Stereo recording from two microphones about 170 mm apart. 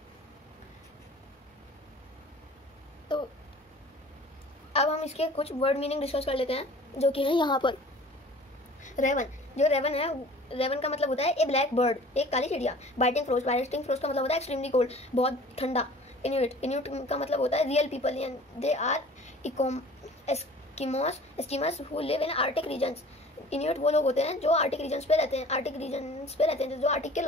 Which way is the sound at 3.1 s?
30° left (ahead or behind).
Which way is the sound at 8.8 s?
45° left (ahead or behind).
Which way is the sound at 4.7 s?
40° left (ahead or behind).